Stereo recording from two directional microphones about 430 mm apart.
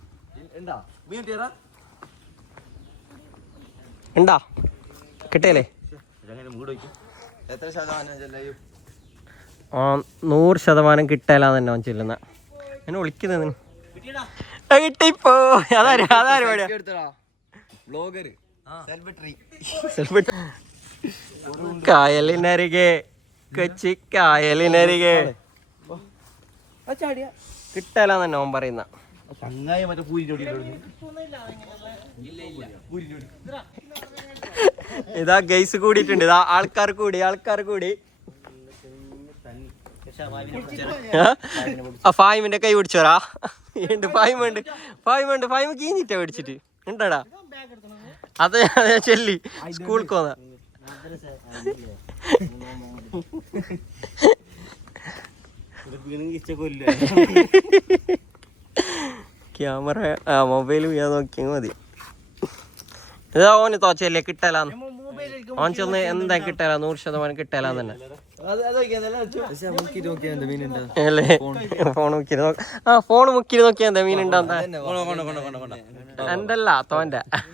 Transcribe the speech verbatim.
ഉണ്ടാ ഉണ്ടാ കിട്ടിയല്ലേ? എത്ര ശതമാനം? ആ നൂറ് ശതമാനം കിട്ടലാന്ന് തന്നെ അവൻ ചെല്ലുന്ന. എന്നെ വിളിക്കുന്നത് കിട്ടിപ്പോ. അതാരും അതാരും കായലിനരികെ കൊച്ചി കായലിനരികെ കിട്ടലാന്ന് തന്നെ അവൻ പറയുന്ന. ഇതാ ഗൈസ് കൂടിയിട്ടുണ്ട്. ഇതാ ആൾക്കാർ കൂടി ആൾക്കാർ കൂടി ആ ഫായിമിന്റെ കൈ പിടിച്ചോറാ. ഉണ്ട് ഫായിമുണ്ട് ഫായിമുണ്ട് ഫായിമ കീഞ്ഞിട്ടാ പിടിച്ചിട്ട് ഉണ്ടാടാ. അതെ അതെ ചെല്ലി സ്കൂളിൽ പോന്ന ക്യാമറ ആ മൊബൈൽ ഞാൻ നോക്കിയാൽ മതി. ഇതാ ഓന് തോച്ചല്ലേ കിട്ടലാന്ന്. ഓൻ ചെന്ന് എന്താ കിട്ടല നൂറ് ശതമാനം കിട്ടലാന്ന് തന്നെ. ഫോൺ മുക്കി ആ ഫോൺ മുക്കി നോക്കിയാ എന്താ മീൻ ഉണ്ടാ. എന്തല്ല തോന്റെ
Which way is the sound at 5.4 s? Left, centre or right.
Left.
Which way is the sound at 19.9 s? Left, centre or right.
Centre.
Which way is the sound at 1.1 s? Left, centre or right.
Centre.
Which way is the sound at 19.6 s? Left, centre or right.
Centre.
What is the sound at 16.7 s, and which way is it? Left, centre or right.
Speech, left.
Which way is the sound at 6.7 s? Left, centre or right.
Centre.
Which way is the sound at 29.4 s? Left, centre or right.
Left.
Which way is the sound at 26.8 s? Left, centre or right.
Centre.